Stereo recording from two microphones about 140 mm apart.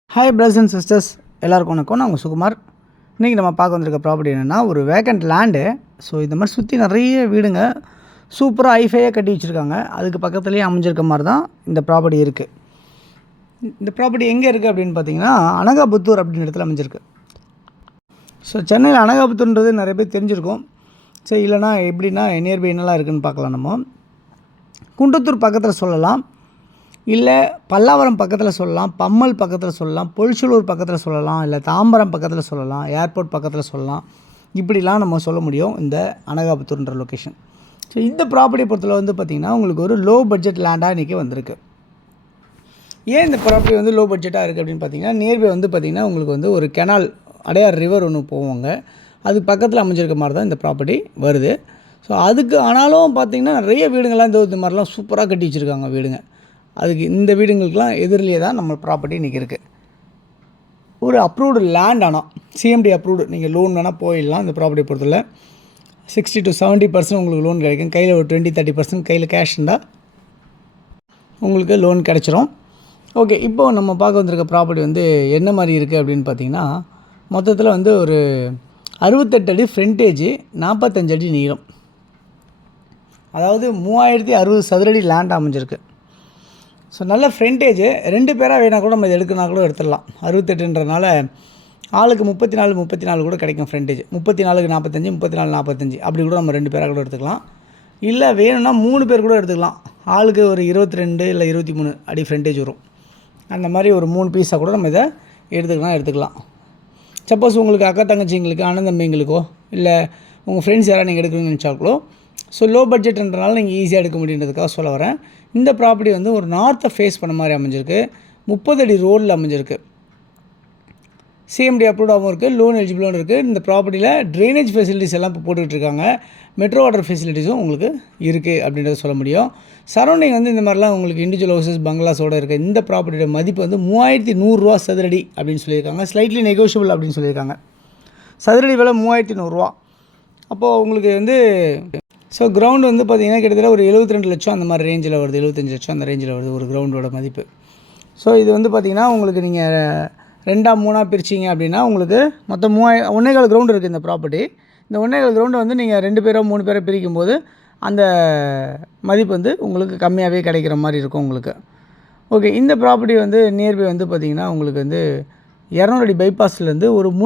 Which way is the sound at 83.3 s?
55° left (ahead or behind).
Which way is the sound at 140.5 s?
35° left (ahead or behind).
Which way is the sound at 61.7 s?
50° left (ahead or behind).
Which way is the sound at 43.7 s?
35° left (ahead or behind).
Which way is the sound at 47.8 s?
40° left (ahead or behind).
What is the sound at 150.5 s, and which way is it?
Speech, 35° left (ahead or behind).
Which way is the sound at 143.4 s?
50° left (ahead or behind).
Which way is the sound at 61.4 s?
30° left (ahead or behind).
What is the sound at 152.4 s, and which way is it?
Speech, centre (ahead or behind).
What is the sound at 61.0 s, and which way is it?
Speech, 10° left (ahead or behind).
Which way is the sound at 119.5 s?
50° left (ahead or behind).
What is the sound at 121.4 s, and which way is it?
A man's voice, 50° left (ahead or behind).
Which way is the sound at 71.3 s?
45° left (ahead or behind).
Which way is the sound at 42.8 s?
70° left (ahead or behind).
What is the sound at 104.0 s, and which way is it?
Speech, 25° left (ahead or behind).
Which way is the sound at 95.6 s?
50° left (ahead or behind).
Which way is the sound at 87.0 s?
45° left (ahead or behind).